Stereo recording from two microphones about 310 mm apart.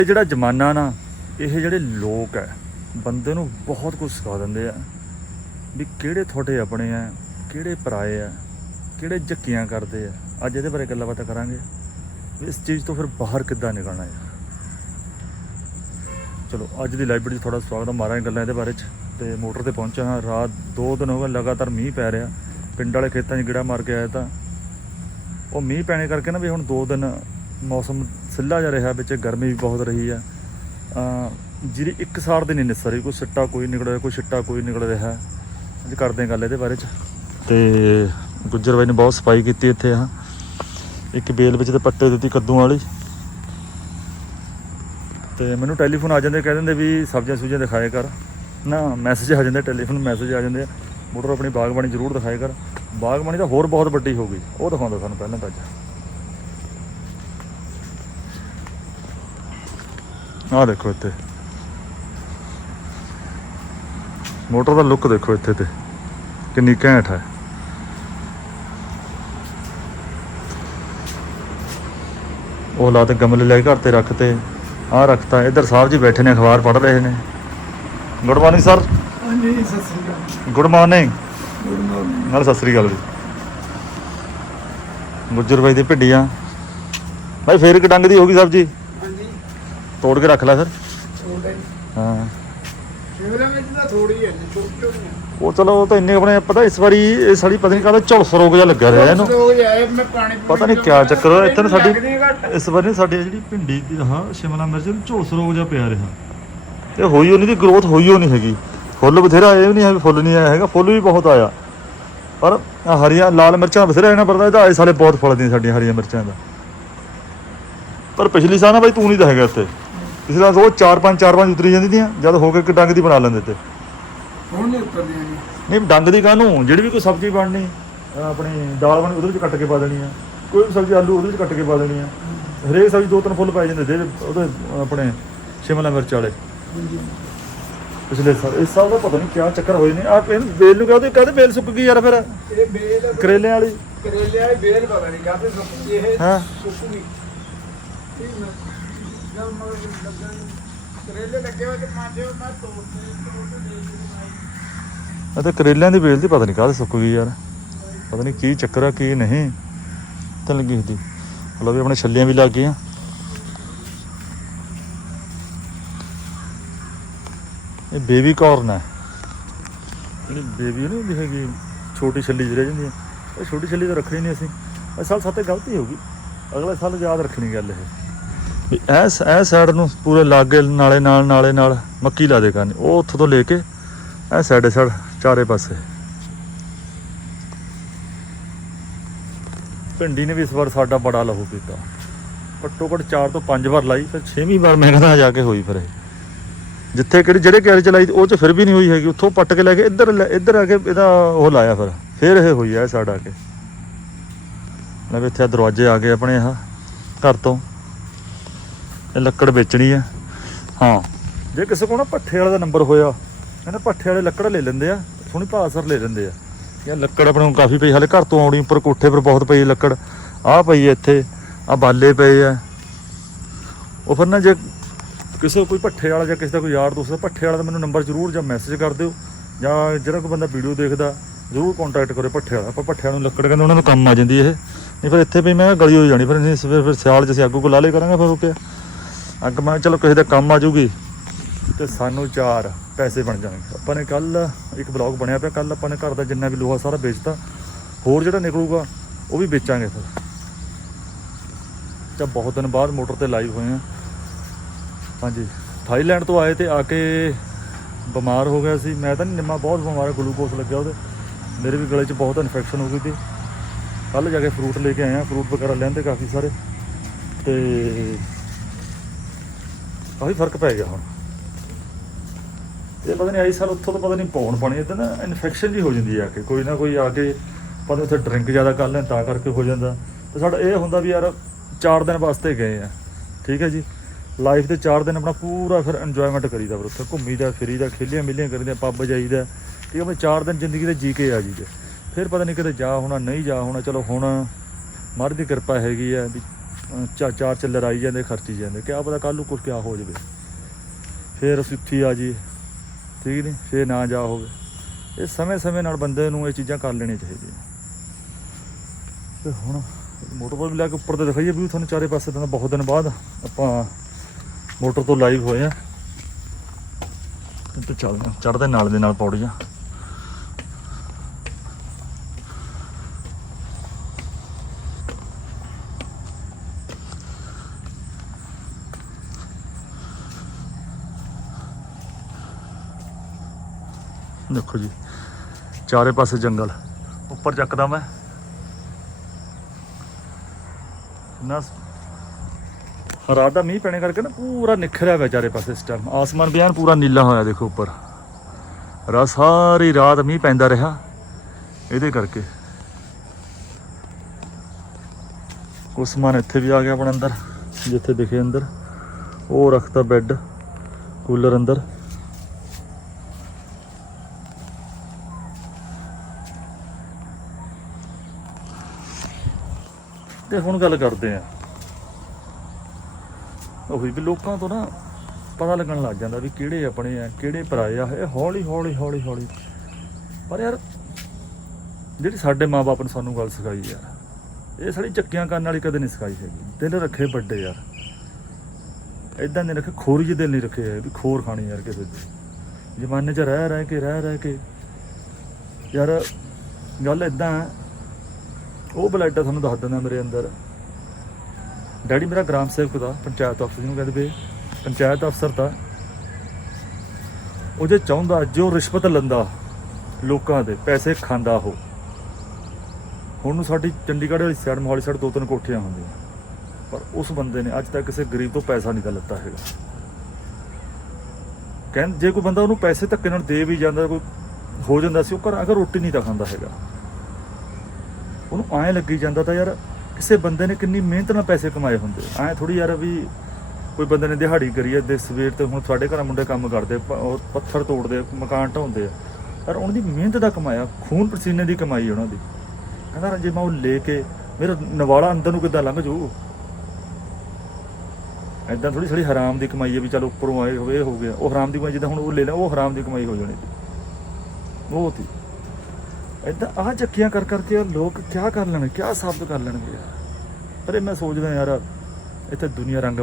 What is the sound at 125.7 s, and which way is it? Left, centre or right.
A man's voice, centre.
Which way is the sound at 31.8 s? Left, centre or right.
Centre.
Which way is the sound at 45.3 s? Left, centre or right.
Centre.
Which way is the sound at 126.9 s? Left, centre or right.
Centre.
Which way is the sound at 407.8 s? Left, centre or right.
Centre.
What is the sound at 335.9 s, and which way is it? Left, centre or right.
Speech, centre.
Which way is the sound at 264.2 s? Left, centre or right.
Centre.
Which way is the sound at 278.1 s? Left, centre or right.
Centre.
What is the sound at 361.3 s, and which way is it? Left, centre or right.
Speech, centre.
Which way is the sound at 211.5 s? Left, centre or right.
Centre.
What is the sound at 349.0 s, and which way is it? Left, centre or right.
Speech, centre.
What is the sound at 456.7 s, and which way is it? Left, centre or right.
Speech, centre.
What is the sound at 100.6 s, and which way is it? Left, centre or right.
Speech, centre.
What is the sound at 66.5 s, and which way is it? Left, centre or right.
Speech, centre.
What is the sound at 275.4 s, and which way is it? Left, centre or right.
Cricket, centre.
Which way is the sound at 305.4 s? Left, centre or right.
Centre.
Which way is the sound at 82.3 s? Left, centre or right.
Centre.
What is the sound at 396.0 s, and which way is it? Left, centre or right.
Speech, centre.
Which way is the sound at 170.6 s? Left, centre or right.
Centre.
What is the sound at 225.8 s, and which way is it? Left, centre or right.
Speech, centre.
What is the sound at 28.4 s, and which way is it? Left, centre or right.
Speech, centre.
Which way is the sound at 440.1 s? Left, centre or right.
Centre.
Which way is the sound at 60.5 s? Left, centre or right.
Centre.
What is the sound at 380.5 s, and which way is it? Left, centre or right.
Speech, centre.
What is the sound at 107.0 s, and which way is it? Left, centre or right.
Speech, centre.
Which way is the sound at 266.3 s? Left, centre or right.
Centre.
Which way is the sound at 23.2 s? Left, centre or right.
Centre.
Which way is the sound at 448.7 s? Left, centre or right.
Centre.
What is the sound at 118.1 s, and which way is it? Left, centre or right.
A man's voice, centre.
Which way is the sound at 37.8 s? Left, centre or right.
Centre.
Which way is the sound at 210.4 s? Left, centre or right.
Centre.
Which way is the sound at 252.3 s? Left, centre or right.
Centre.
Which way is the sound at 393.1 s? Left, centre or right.
Centre.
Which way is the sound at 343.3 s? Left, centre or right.
Centre.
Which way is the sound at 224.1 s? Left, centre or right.
Centre.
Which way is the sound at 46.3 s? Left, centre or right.
Centre.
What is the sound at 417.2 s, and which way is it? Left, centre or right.
Speech, centre.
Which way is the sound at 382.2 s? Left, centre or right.
Centre.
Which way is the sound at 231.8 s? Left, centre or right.
Centre.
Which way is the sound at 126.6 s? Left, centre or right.
Left.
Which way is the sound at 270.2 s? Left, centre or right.
Centre.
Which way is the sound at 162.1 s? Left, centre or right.
Centre.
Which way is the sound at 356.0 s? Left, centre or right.
Centre.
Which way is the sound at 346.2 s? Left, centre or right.
Left.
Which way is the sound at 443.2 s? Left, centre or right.
Centre.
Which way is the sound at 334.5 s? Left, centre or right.
Centre.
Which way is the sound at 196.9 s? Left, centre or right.
Centre.